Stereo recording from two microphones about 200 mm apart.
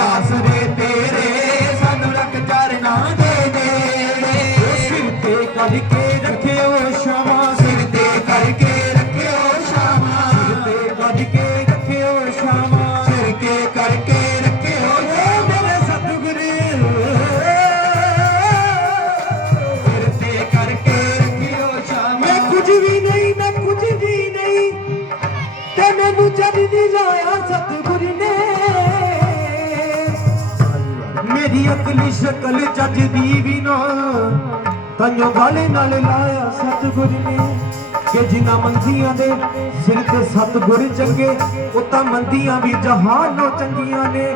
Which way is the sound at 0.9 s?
60° left (ahead or behind).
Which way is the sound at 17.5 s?
60° left (ahead or behind).